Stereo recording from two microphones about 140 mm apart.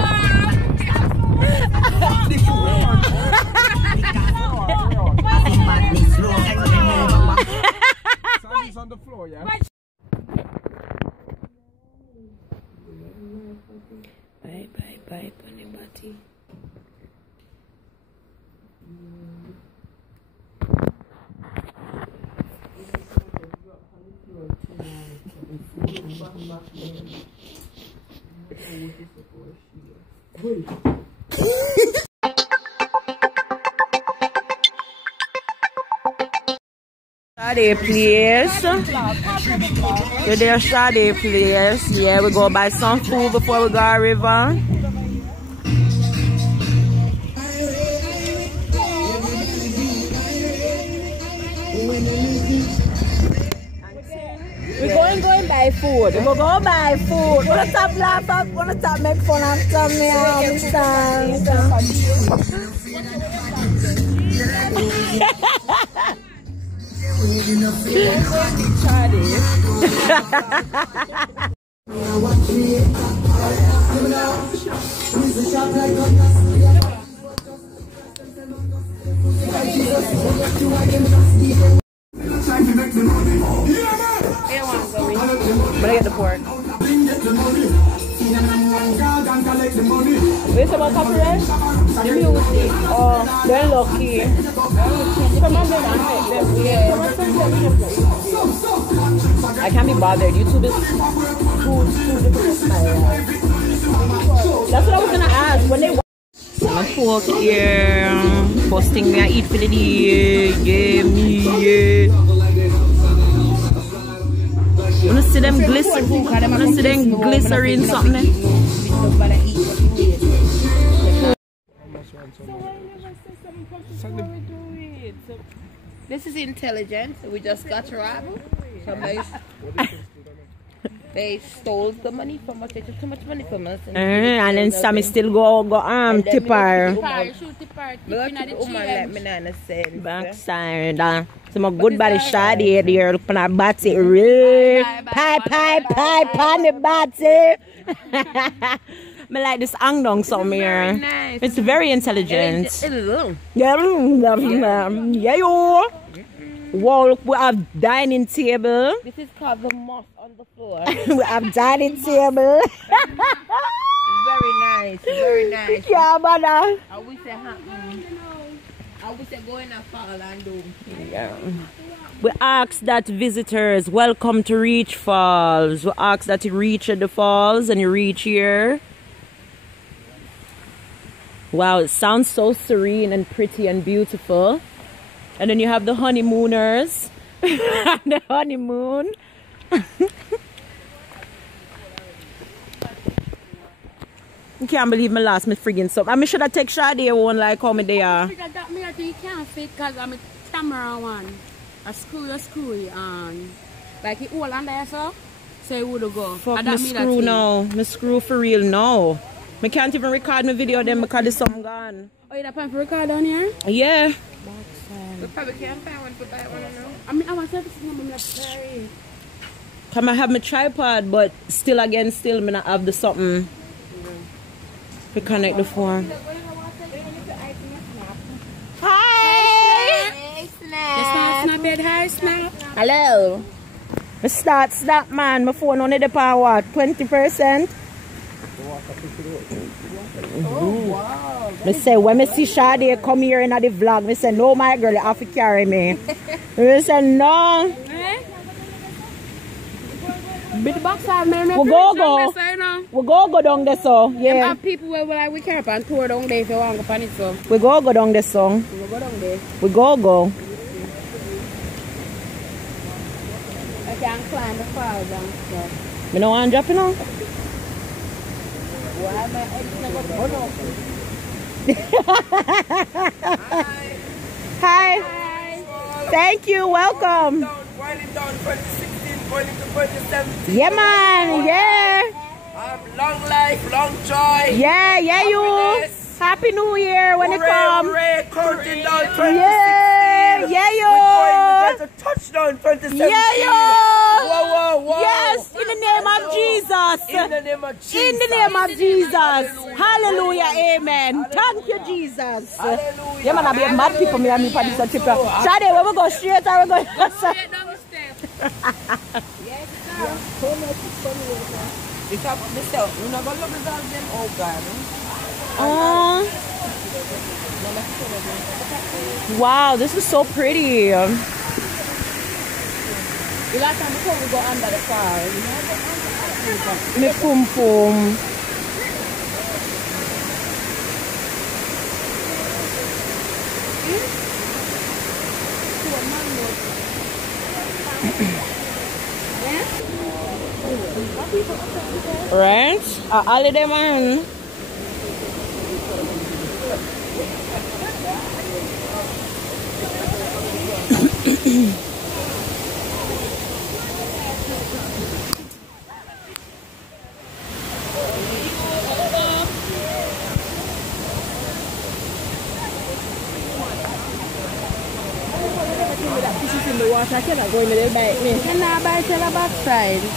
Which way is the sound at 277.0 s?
25° right (ahead or behind).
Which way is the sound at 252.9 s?
45° right (ahead or behind).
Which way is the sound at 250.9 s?
15° right (ahead or behind).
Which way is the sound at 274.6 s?
25° right (ahead or behind).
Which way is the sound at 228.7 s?
50° left (ahead or behind).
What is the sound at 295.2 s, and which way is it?
Speech, 35° left (ahead or behind).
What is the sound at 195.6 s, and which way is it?
Speech, 10° left (ahead or behind).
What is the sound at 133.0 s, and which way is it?
Speech, 60° left (ahead or behind).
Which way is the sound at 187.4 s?
Centre (ahead or behind).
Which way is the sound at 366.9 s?
50° right (ahead or behind).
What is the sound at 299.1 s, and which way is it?
Speech, 40° left (ahead or behind).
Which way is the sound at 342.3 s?
45° left (ahead or behind).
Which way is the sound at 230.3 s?
15° right (ahead or behind).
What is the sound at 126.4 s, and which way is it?
A woman's voice, 75° left (ahead or behind).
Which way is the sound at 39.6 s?
50° left (ahead or behind).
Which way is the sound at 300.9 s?
60° left (ahead or behind).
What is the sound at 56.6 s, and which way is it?
Music, 35° left (ahead or behind).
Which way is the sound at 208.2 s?
55° left (ahead or behind).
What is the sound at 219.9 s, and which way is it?
Speech, 35° left (ahead or behind).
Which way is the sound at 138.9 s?
75° left (ahead or behind).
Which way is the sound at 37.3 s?
15° left (ahead or behind).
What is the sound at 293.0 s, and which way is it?
Speech, 30° left (ahead or behind).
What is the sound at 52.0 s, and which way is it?
Music, 35° right (ahead or behind).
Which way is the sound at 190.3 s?
Centre (ahead or behind).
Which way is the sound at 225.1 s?
50° left (ahead or behind).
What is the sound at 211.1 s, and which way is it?
A woman's voice, 20° left (ahead or behind).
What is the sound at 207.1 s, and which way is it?
Speech, 70° left (ahead or behind).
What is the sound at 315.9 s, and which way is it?
Speech, 25° left (ahead or behind).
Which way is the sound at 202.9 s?
20° left (ahead or behind).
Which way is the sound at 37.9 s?
10° left (ahead or behind).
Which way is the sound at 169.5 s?
75° left (ahead or behind).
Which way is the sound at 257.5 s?
25° right (ahead or behind).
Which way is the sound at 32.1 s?
5° right (ahead or behind).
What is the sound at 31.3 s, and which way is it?
Cough, 25° left (ahead or behind).